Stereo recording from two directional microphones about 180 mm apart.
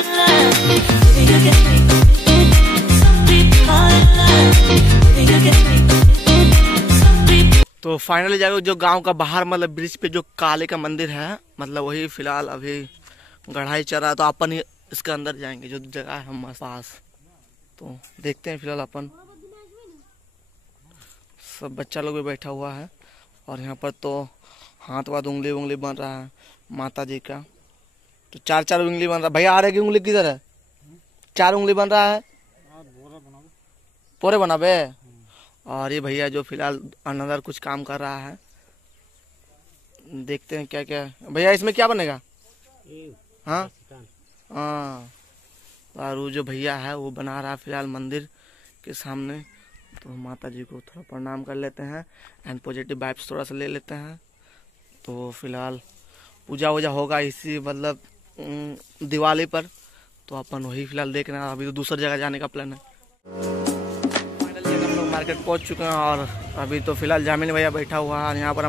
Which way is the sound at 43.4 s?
5° right (ahead or behind).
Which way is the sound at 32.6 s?
5° left (ahead or behind).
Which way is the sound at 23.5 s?
Centre (ahead or behind).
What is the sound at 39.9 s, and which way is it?
Speech, 5° right (ahead or behind).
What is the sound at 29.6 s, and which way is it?
Speech, 15° right (ahead or behind).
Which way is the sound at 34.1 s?
5° right (ahead or behind).